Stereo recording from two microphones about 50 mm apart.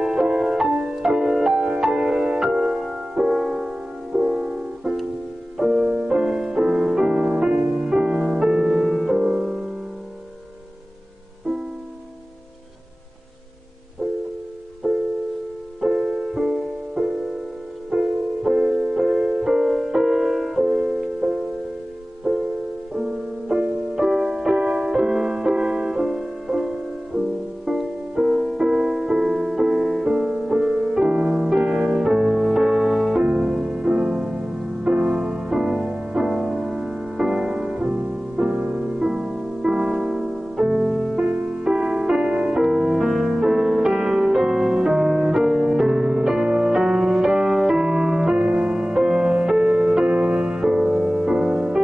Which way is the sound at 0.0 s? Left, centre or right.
Centre.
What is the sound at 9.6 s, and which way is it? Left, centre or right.
Music, centre.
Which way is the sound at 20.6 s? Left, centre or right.
Right.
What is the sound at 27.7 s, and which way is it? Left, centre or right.
Music, centre.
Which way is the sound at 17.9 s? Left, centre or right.
Centre.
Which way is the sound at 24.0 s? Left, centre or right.
Centre.